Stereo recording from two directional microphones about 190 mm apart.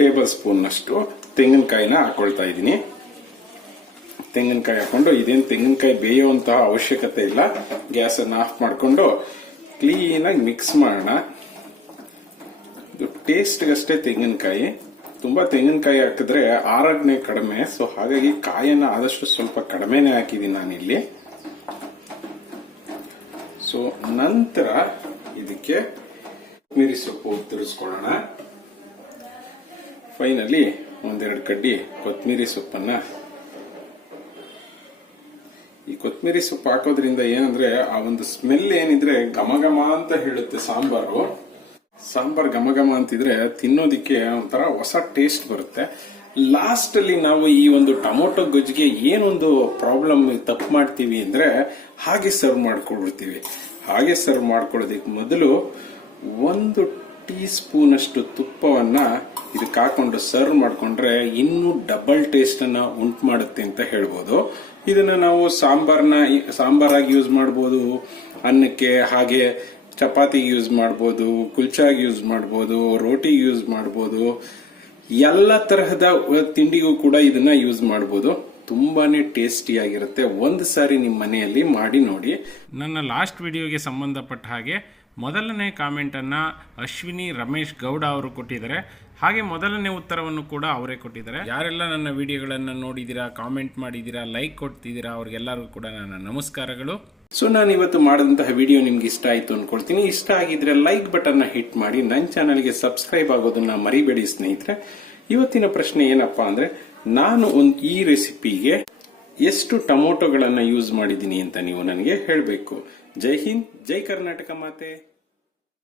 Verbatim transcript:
Table ಸ್ಪೂನ್ನಷ್ಟು ತೆಂಗಿನಕಾಯಿನ ಹಾಕೊಳ್ತಾ ಇದ್ದೀನಿ. ತೆಂಗಿನಕಾಯಿ ಹಾಕೊಂಡು ಇದೇನು ತೆಂಗಿನಕಾಯಿ ಬೇಯುವಂತಹ ಅವಶ್ಯಕತೆ ಇಲ್ಲ. ಗ್ಯಾಸ್ ಅನ್ನು ಆಫ್ ಮಾಡಿಕೊಂಡು ಕ್ಲೀನಾಗಿ ಮಿಕ್ಸ್ ಮಾಡೋಣ. ಟೇಸ್ಟ್ಗಷ್ಟೇ ತೆಂಗಿನಕಾಯಿ, ತುಂಬಾ ತೆಂಗಿನಕಾಯಿ ಹಾಕಿದ್ರೆ ಆರೋಗ್ಯ ಕಡಿಮೆ. ಸೊ ಹಾಗಾಗಿ ಕಾಯನ್ನ ಆದಷ್ಟು ಸ್ವಲ್ಪ ಕಡಿಮೆನೆ ಹಾಕಿದ್ದೀನಿ ನಾನಿಲ್ಲಿ. ಸೊ ನಂತರ ಇದಕ್ಕೆ ಕೊತ್ತಂಬರಿ ಸೊಪ್ಪು ಉತ್ತರಿಸ್ಕೊಳ್ಳೋಣ. ಫೈನಲಿ ಒಂದೆರಡು ಕಡ್ಡಿ ಕೊತ್ತಂಬರಿ ಸೊಪ್ಪನ್ನ, ಈ ಕೊತ್ತಂಬರಿ ಸೊಪ್ಪು ಹಾಕೋದ್ರಿಂದ ಏನಂದ್ರೆ ಆ ಒಂದು ಸ್ಮೆಲ್ ಏನಿದ್ರೆ ಘಮ ಘಮ ಅಂತ ಹೇಳುತ್ತೆ. ಸಾಂಬಾರು ಸಾಂಬಾರ್ ಘಮ ಘಮ ಅಂತಿದ್ರೆ ತಿನ್ನೋದಿಕ್ಕೆ ಒಂಥರ ಹೊಸ ಟೇಸ್ಟ್ ಬರುತ್ತೆ. ಲಾಸ್ಟ್ ಅಲ್ಲಿ ನಾವು ಈ ಒಂದು ಟೊಮೊಟೊ ಗೊಜ್ಜಿಗೆ ಏನೊಂದು ಪ್ರಾಬ್ಲಮ್ ತಪ್ಪು ಮಾಡ್ತೀವಿ ಅಂದ್ರೆ ಹಾಗೆ ಸರ್ವ್ ಮಾಡ್ಕೊಳ್ಬಿಡ್ತೀವಿ. ಹಾಗೆ ಸರ್ವ್ ಮಾಡ್ಕೊಳ್ಳೋದಕ್ಕೆ ಮೊದಲು ಒಂದು ಟೀ ಸ್ಪೂನ್ ಅಷ್ಟು ತುಪ್ಪವನ್ನ ಇದಕ್ಕೆ ಹಾಕೊಂಡು ಸರ್ವ್ ಮಾಡ್ಕೊಂಡ್ರೆ ಇನ್ನೂ ಡಬಲ್ ಟೇಸ್ಟ್ ಅನ್ನ ಉಂಟು ಮಾಡುತ್ತೆ ಅಂತ ಹೇಳ್ಬೋದು. ಇದನ್ನ ನಾವು ಸಾಂಬಾರ್ನ ಸಾಂಬಾರಾಗಿ ಯೂಸ್ ಮಾಡಬಹುದು, ಅನ್ನಕ್ಕೆ, ಹಾಗೆ ಚಪಾತಿಗೆ ಯೂಸ್ ಮಾಡಬಹುದು, ಕುಲ್ಚಾಗಿ ಯೂಸ್ ಮಾಡಬಹುದು, ರೋಟಿಗೆ ಯೂಸ್ ಮಾಡಬಹುದು, ಎಲ್ಲ ತರಹದ ತಿಂಡಿಗೂ ಕೂಡ ಇದನ್ನ ಯೂಸ್ ಮಾಡಬಹುದು. ತುಂಬಾನೇ ಟೇಸ್ಟಿ ಆಗಿರುತ್ತೆ. ಒಂದು ಸಾರಿ ನಿಮ್ಮ ಮನೆಯಲ್ಲಿ ಮಾಡಿ ನೋಡಿ. ನನ್ನ ಲಾಸ್ಟ್ ವಿಡಿಯೋಗೆ ಸಂಬಂಧಪಟ್ಟ ಹಾಗೆ ಮೊದಲನೇ ಕಾಮೆಂಟ್ ಅನ್ನ ಅಶ್ವಿನಿ ರಮೇಶ್ ಗೌಡ ಅವರು ಕೊಟ್ಟಿದ್ದಾರೆ. ಹಾಗೆ ಮೊದಲನೇ ಉತ್ತರವನ್ನು ಕೂಡ ಅವರೇ ಕೊಟ್ಟಿದ್ದಾರೆ. ಯಾರೆಲ್ಲ ನನ್ನ ವಿಡಿಯೋಗಳನ್ನು ನೋಡಿದ್ದೀರಾ, ಕಾಮೆಂಟ್ ಮಾಡಿದ್ದೀರಾ, ಲೈಕ್ ಕೊಡ್ತಿದ್ದೀರಾ, ಅವ್ರಿಗೆಲ್ಲರಿಗೂ ಕೂಡ ನನ್ನ ನಮಸ್ಕಾರಗಳು. ಸೊ ನಾನು ಇವತ್ತು ಮಾಡಿದಂತಹ ವಿಡಿಯೋ ನಿಮ್ಗೆ ಇಷ್ಟ ಆಯ್ತು ಅನ್ಕೊಳ್ತೀನಿ. ಇಷ್ಟ ಆಗಿದ್ರೆ ಲೈಕ್ ಬಟನ್ ನ ಹಿಟ್ ಮಾಡಿ, ನನ್ನ ಚಾನಲ್ಗೆ ಸಬ್ಸ್ಕ್ರೈಬ್ ಆಗೋದನ್ನ ಮರಿಬೇಡಿ ಸ್ನೇಹಿತರೆ. ಇವತ್ತಿನ ಪ್ರಶ್ನೆ ಏನಪ್ಪಾ ಅಂದ್ರೆ, ನಾನು ಒಂದು ಈ ರೆಸಿಪಿಗೆ ಎಷ್ಟು ಟೊಮೊಟೊಗಳನ್ನ ಯೂಸ್ ಮಾಡಿದ್ದೀನಿ ಅಂತ ನೀವು ನನಗೆ ಹೇಳಬೇಕು. ಜೈ ಹಿಂದ್, ಜೈ ಕರ್ನಾಟಕ ಮಾತೆ.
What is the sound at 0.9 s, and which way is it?
Speech, 45° left (ahead or behind).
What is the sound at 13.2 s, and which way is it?
Speech, 45° left (ahead or behind).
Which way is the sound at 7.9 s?
40° left (ahead or behind).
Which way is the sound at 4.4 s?
45° left (ahead or behind).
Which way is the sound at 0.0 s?
45° left (ahead or behind).